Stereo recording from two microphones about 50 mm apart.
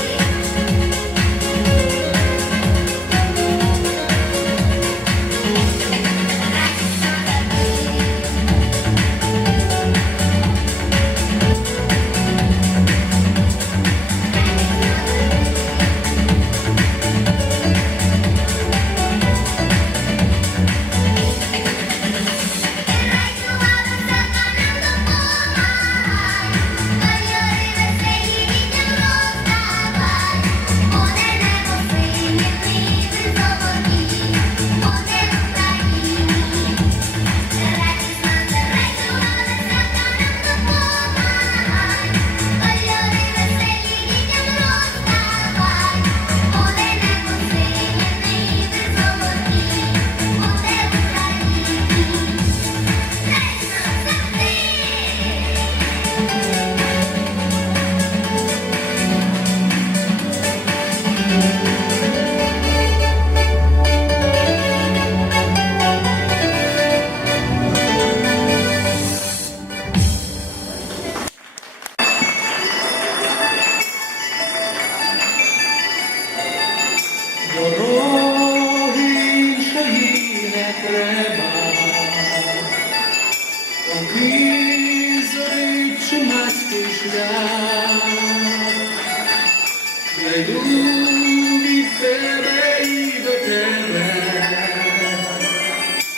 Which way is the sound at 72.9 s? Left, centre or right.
Left.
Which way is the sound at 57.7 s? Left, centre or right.
Left.